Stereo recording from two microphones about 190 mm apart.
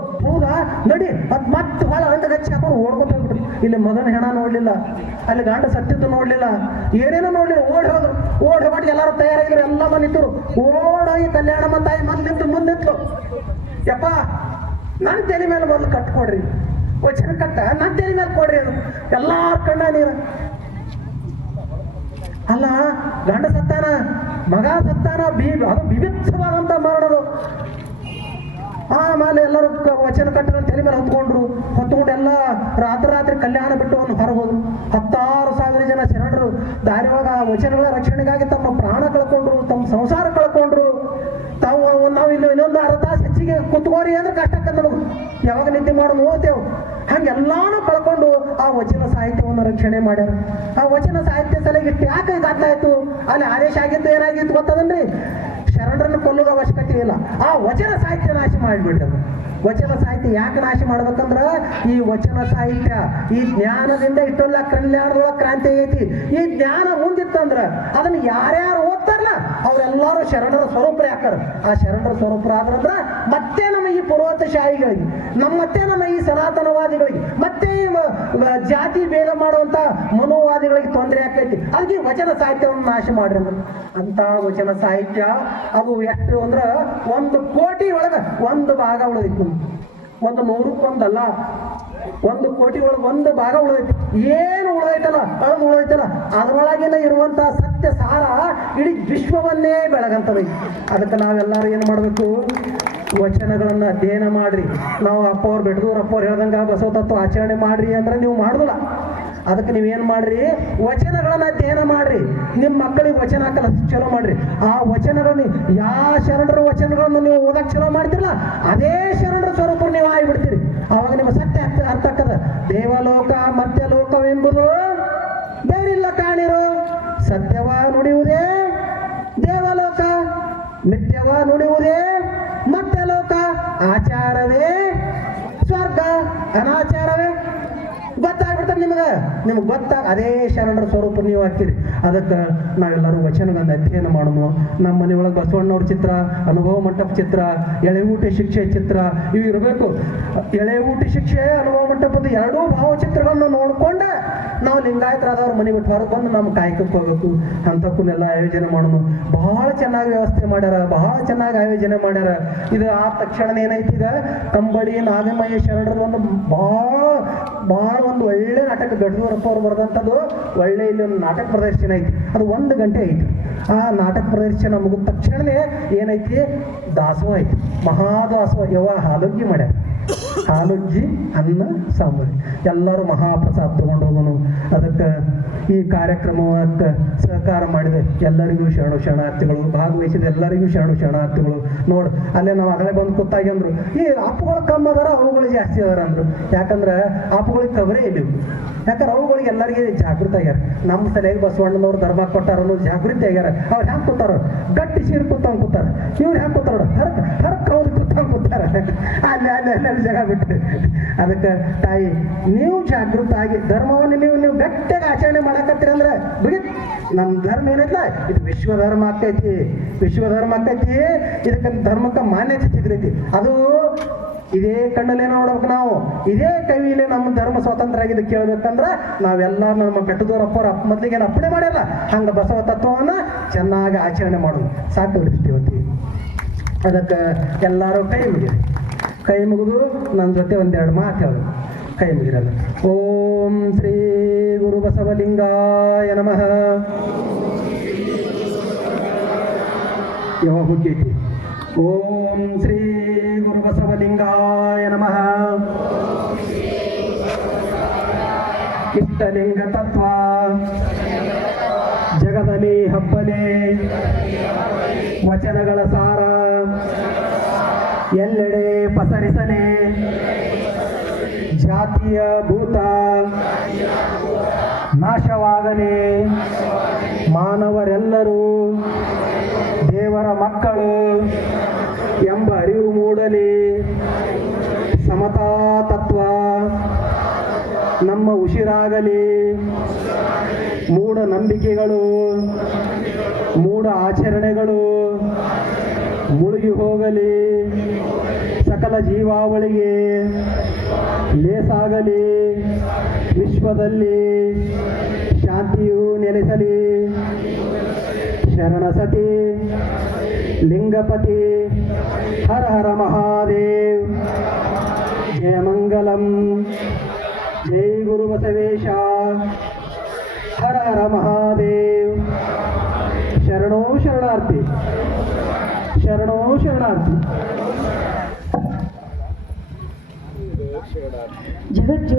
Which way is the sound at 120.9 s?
55° left (ahead or behind).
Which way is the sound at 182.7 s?
55° left (ahead or behind).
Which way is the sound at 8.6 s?
60° left (ahead or behind).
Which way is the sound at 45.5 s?
55° left (ahead or behind).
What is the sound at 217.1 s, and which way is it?
A man's voice, 55° left (ahead or behind).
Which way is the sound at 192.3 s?
55° left (ahead or behind).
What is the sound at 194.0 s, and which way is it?
A man's voice, 55° left (ahead or behind).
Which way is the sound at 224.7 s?
55° left (ahead or behind).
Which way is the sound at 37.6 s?
55° left (ahead or behind).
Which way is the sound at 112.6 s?
50° left (ahead or behind).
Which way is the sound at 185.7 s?
55° left (ahead or behind).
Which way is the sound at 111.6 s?
55° left (ahead or behind).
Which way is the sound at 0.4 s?
60° left (ahead or behind).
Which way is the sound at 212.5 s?
60° left (ahead or behind).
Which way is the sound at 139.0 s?
55° left (ahead or behind).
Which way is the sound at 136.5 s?
55° left (ahead or behind).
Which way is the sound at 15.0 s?
60° left (ahead or behind).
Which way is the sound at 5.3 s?
55° left (ahead or behind).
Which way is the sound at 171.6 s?
55° left (ahead or behind).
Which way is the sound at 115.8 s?
55° left (ahead or behind).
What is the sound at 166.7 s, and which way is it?
A man's voice, 55° left (ahead or behind).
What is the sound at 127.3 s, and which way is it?
Speech, 55° left (ahead or behind).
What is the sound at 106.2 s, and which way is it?
A man's voice, 55° left (ahead or behind).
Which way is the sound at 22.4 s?
60° left (ahead or behind).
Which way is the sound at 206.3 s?
55° left (ahead or behind).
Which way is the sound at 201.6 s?
55° left (ahead or behind).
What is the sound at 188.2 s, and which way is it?
A man's voice, 50° left (ahead or behind).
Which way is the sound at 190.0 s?
55° left (ahead or behind).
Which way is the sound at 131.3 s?
55° left (ahead or behind).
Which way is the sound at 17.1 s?
55° left (ahead or behind).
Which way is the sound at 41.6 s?
55° left (ahead or behind).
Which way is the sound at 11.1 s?
60° left (ahead or behind).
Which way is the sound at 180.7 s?
55° left (ahead or behind).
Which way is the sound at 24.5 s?
55° left (ahead or behind).